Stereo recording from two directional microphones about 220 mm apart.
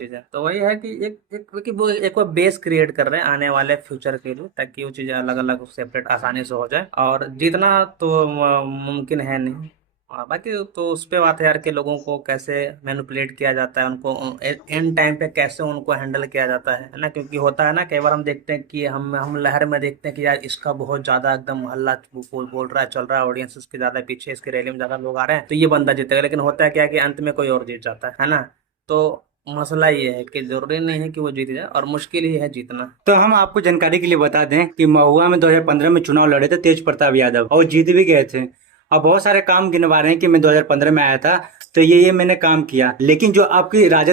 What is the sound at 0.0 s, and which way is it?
Speech, 40° right (ahead or behind).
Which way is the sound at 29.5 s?
50° right (ahead or behind).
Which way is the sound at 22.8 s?
50° right (ahead or behind).